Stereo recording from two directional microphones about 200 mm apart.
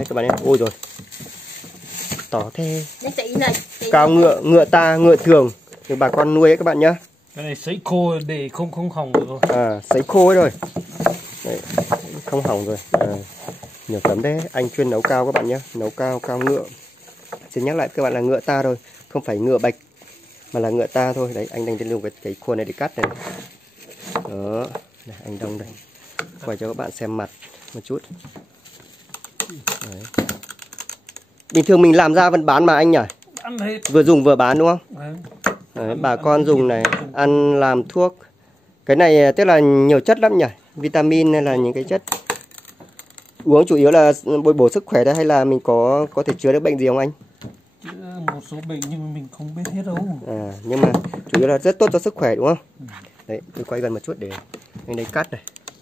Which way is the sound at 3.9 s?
5° left (ahead or behind).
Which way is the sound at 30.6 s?
5° left (ahead or behind).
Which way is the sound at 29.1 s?
10° left (ahead or behind).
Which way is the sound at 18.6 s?
5° left (ahead or behind).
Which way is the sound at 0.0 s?
Centre (ahead or behind).